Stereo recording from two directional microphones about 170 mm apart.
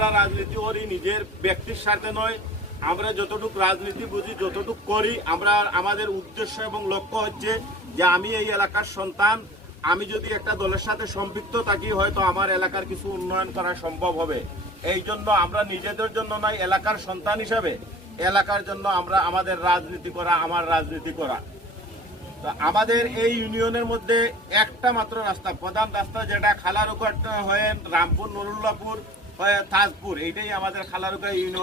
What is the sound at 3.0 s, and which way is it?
A man's voice, 30° right (ahead or behind).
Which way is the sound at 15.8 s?
20° right (ahead or behind).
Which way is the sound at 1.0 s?
35° right (ahead or behind).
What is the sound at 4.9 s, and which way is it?
A man's voice, 30° right (ahead or behind).